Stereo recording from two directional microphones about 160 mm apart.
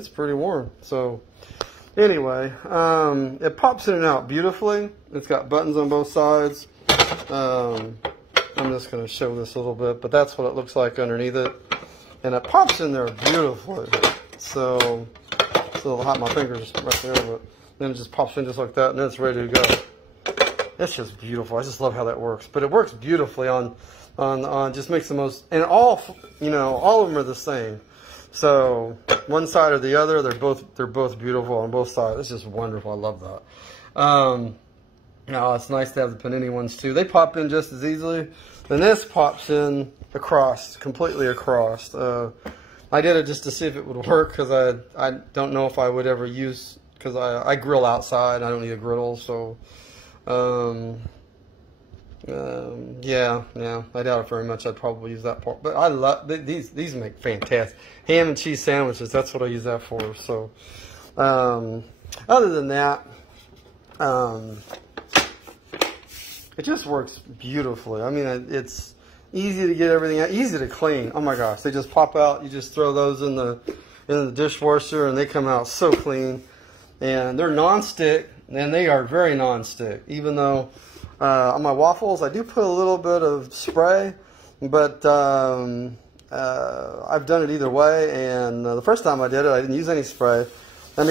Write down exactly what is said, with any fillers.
It's pretty warm. So anyway, um, it pops in and out beautifully. It's got buttons on both sides. Um, I'm just going to show this a little bit, but that's what it looks like underneath it. And it pops in there beautifully. So it's a little hot, my fingers right there, but then it just pops in just like that, and then it's ready to go. It's just beautiful. I just love how that works. But it works beautifully on, on, on just makes the most, and all, you know, all of them are the same. So one side or the other, they're both they're both beautiful on both sides. It's just wonderful. I love that. Um, now it's nice to have the Panini ones too. They pop in just as easily. And this pops in across, completely across. Uh, I did it just to see if it would work because I I don't know if I would ever use, because I I grill outside and I don't need a griddle. So um, Um, yeah, yeah, I doubt it very much. I'd probably use that part, but I love these. These make fantastic ham and cheese sandwiches. That's what I use that for. So, um, other than that, um, it just works beautifully. I mean, it's easy to get everything out, easy to clean. Oh my gosh, they just pop out. You just throw those in the in the dishwasher, and they come out so clean. And they're non-stick, and they are very non-stick, even though. Uh, on my waffles, I do put a little bit of spray, but um, uh, I've done it either way, and uh, the first time I did it, I didn't use any spray.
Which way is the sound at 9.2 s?
Centre (ahead or behind).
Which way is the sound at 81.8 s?
Centre (ahead or behind).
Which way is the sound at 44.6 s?
15° right (ahead or behind).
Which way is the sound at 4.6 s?
5° right (ahead or behind).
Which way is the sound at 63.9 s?
20° left (ahead or behind).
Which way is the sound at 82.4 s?
20° left (ahead or behind).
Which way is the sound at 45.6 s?
5° right (ahead or behind).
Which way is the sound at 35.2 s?
10° right (ahead or behind).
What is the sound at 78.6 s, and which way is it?
Speech, 10° right (ahead or behind).